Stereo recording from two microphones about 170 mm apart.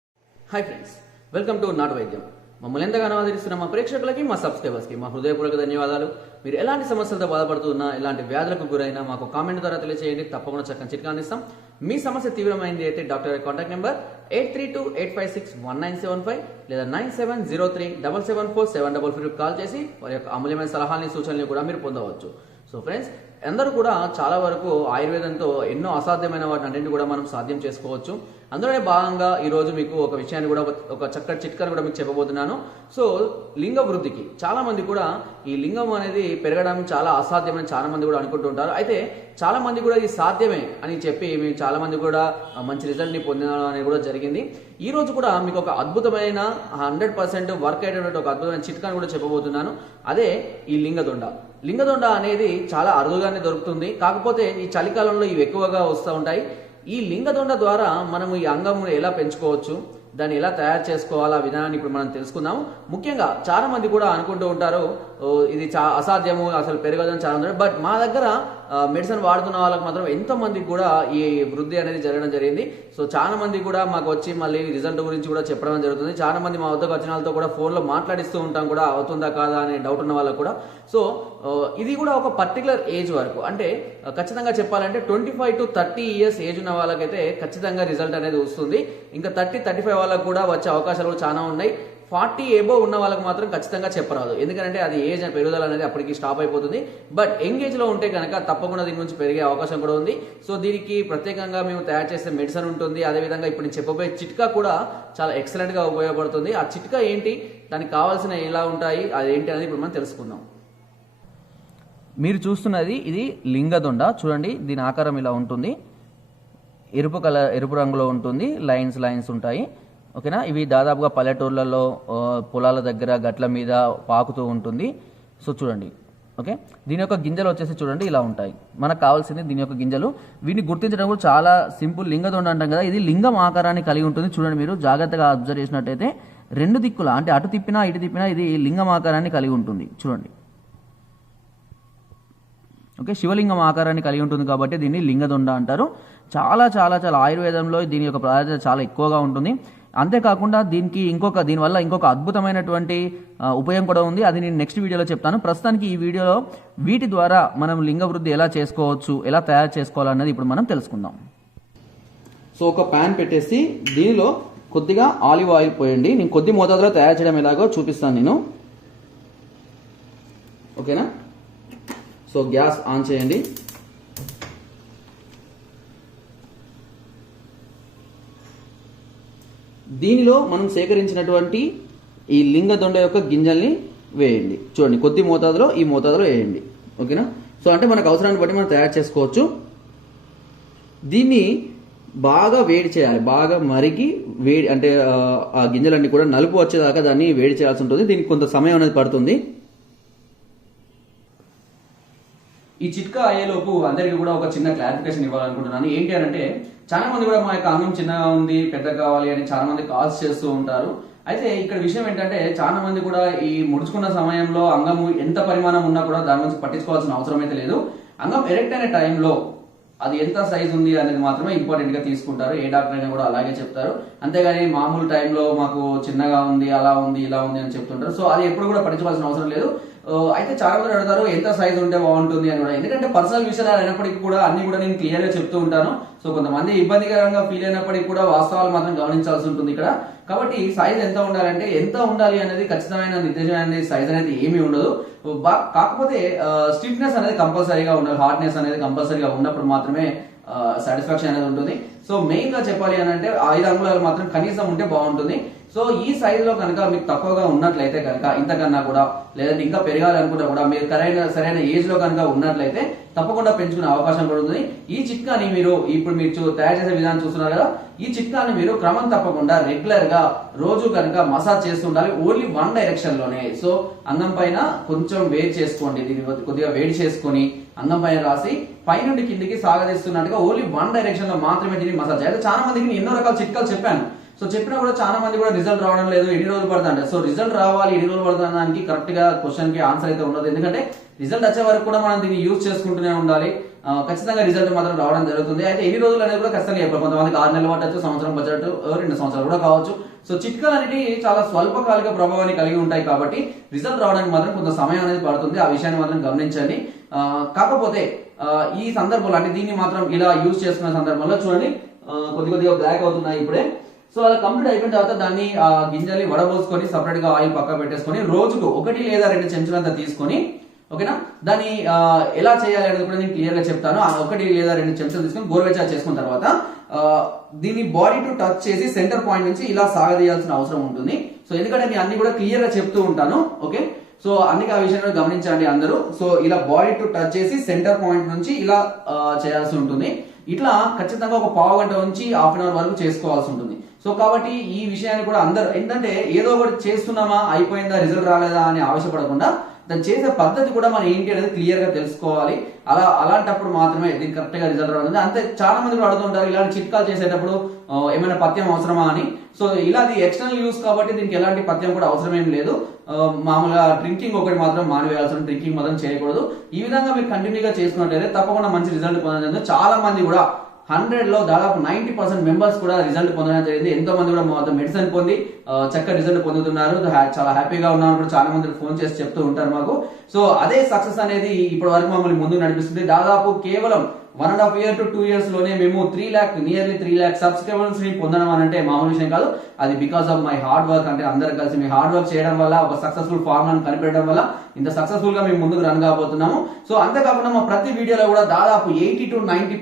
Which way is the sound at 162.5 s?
50° left (ahead or behind).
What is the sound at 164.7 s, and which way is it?
Speech, 35° left (ahead or behind).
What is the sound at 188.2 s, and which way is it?
Speech, 55° left (ahead or behind).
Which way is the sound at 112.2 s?
Centre (ahead or behind).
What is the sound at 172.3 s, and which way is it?
Speech, 50° left (ahead or behind).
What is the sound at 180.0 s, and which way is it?
Speech, 50° left (ahead or behind).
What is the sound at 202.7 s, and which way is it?
Speech, centre (ahead or behind).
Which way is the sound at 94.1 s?
Centre (ahead or behind).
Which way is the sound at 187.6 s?
50° left (ahead or behind).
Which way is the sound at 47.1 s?
Centre (ahead or behind).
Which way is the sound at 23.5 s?
5° right (ahead or behind).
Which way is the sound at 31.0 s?
5° right (ahead or behind).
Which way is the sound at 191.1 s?
50° left (ahead or behind).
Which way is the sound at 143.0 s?
10° left (ahead or behind).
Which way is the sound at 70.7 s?
Centre (ahead or behind).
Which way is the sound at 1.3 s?
5° right (ahead or behind).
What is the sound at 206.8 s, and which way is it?
Speech, centre (ahead or behind).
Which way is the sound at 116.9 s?
5° left (ahead or behind).